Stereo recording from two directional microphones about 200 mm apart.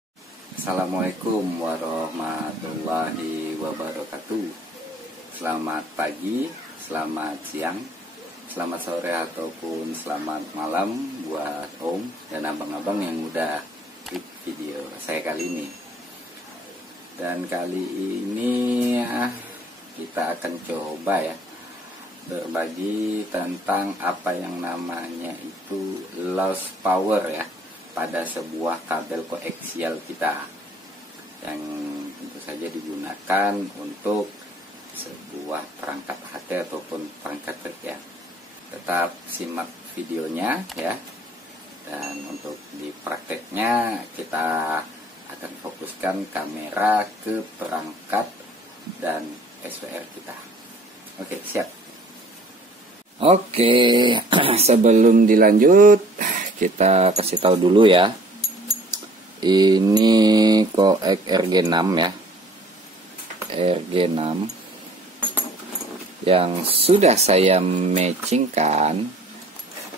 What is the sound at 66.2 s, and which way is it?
Speech, 30° right (ahead or behind).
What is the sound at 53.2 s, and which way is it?
Speech, 30° right (ahead or behind).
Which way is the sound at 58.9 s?
20° right (ahead or behind).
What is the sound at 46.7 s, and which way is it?
Speech, 10° right (ahead or behind).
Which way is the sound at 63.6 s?
25° right (ahead or behind).